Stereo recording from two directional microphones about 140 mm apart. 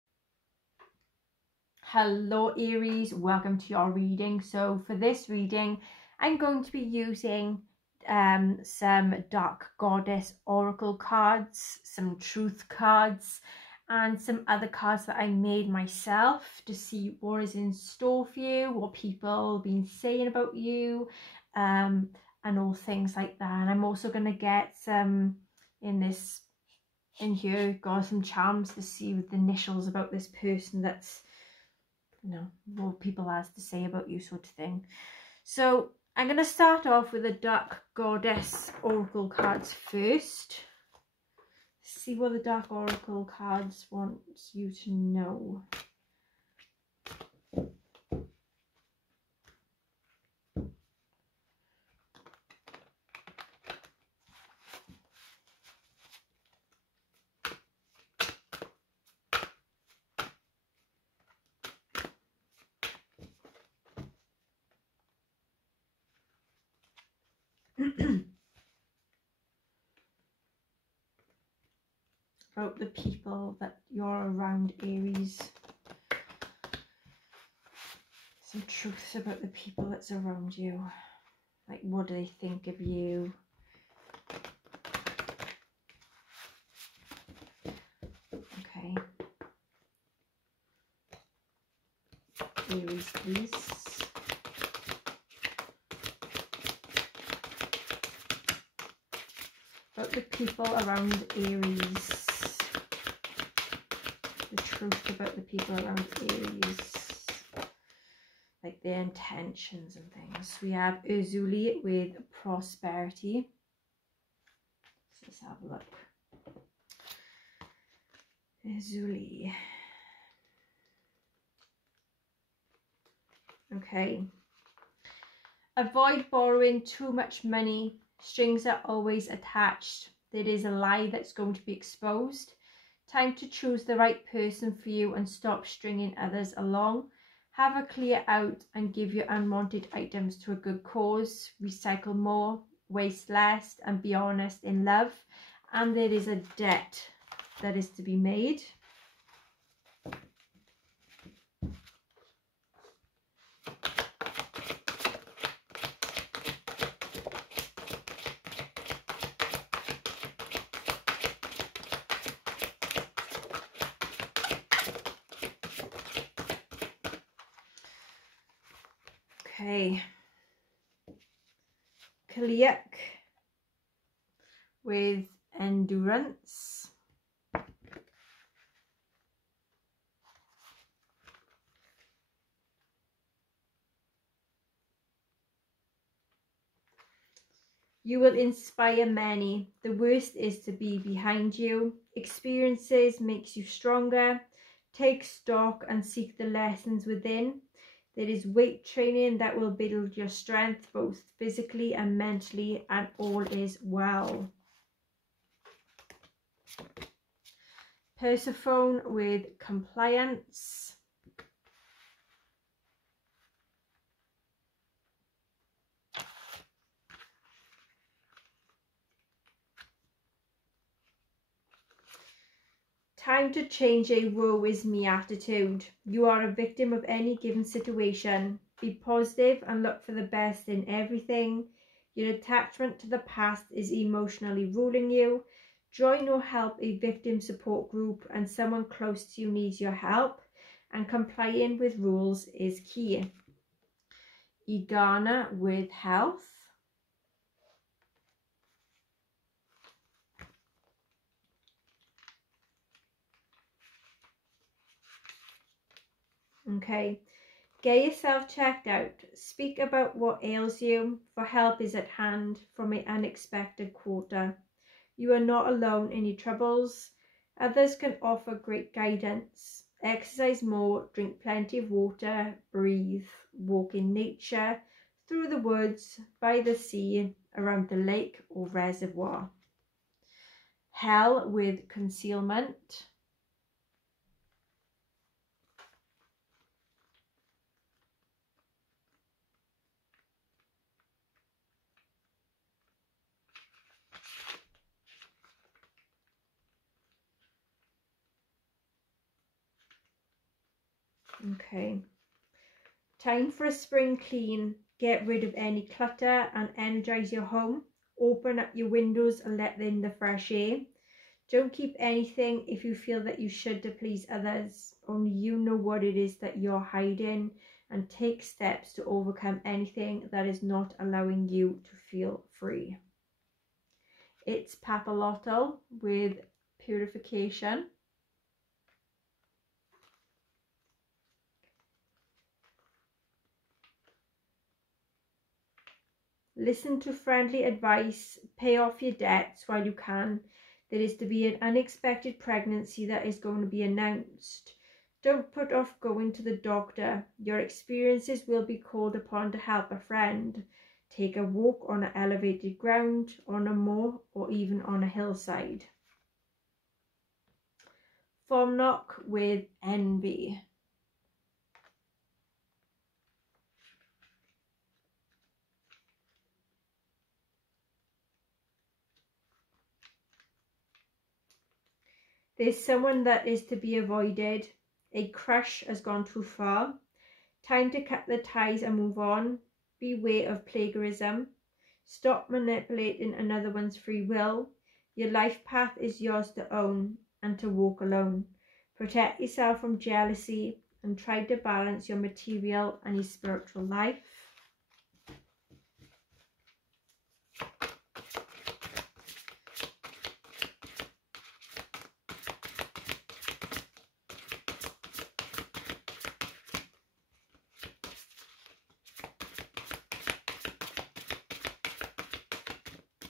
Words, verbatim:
Hello Aries, welcome to your reading. So for this reading, I'm going to be using um, some Dark Goddess Oracle cards, some Truth cards, and some other cards that I made myself to see what is in store for you, what people have been saying about you, um, and all things like that. And I'm also going to get some in this, in here, got some charms to see with the initials about this person that's, you know, what people has to say about you, sort of thing. So I'm going to start off with the Dark Goddess Oracle cards first. See what the Dark Oracle cards want you to know. About the people that you're around, Aries. Some truths about the people that's around you. Like, what do they think of you? Okay. Aries, please. About the people around Aries. The truth about the people around Aries, like their intentions and things. We have Uzuli with prosperity. Let's have a look. Uzuli. Okay. Avoid borrowing too much money. Strings are always attached. There is a lie that's going to be exposed. Time to choose the right person for you and stop stringing others along. Have a clear out and give your unwanted items to a good cause. Recycle more, waste less, and be honest in love. And there is a debt that is to be made. Okay, Kaliak with endurance. You will inspire many. The worst is to be behind you. Experiences makes you stronger. Take stock and seek the lessons within. There is weight training that will build your strength both physically and mentally, and all is well. Persephone with compliance. Time to change a woe is me attitude. You are a victim of any given situation. Be positive and look for the best in everything. Your attachment to the past is emotionally ruling you. Join or help a victim support group, and someone close to you needs your help, and complying with rules is key. Igana with health. Okay, get yourself checked out. Speak about what ails you, for help is at hand from an unexpected quarter. You are not alone in your troubles. Others can offer great guidance. Exercise more, drink plenty of water, breathe, walk in nature, through the woods, by the sea, around the lake or reservoir. Hell with concealment. Okay, time for a spring clean. Get rid of any clutter and energize your home. Open up your windows and let in the fresh air. Don't keep anything if you feel that you should to please others. Only you know what it is that you're hiding, and take steps to overcome anything that is not allowing you to feel free. It's Papalotto with purification. Listen to friendly advice. Pay off your debts while you can. There is to be an unexpected pregnancy that is going to be announced. Don't put off going to the doctor. Your experiences will be called upon to help a friend. Take a walk on an elevated ground, on a moor, or even on a hillside. Formnock with envy. There's someone that is to be avoided. A crush has gone too far. Time to cut the ties and move on. Beware of plagiarism. Stop manipulating another one's free will. Your life path is yours to own and to walk alone. Protect yourself from jealousy and try to balance your material and your spiritual life.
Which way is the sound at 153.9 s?
10° left (ahead or behind).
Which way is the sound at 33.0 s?
25° left (ahead or behind).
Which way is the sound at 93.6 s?
5° left (ahead or behind).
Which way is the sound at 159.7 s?
15° left (ahead or behind).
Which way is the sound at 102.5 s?
5° left (ahead or behind).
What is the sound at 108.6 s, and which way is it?
Speech, 25° left (ahead or behind).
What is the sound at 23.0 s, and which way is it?
Speech, 25° left (ahead or behind).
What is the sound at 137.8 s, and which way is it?
Speech, 25° left (ahead or behind).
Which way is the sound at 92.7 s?
5° left (ahead or behind).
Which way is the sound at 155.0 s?
10° left (ahead or behind).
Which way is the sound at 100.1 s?
10° left (ahead or behind).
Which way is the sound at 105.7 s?
10° left (ahead or behind).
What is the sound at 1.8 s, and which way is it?
Speech, 30° left (ahead or behind).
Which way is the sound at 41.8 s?
30° left (ahead or behind).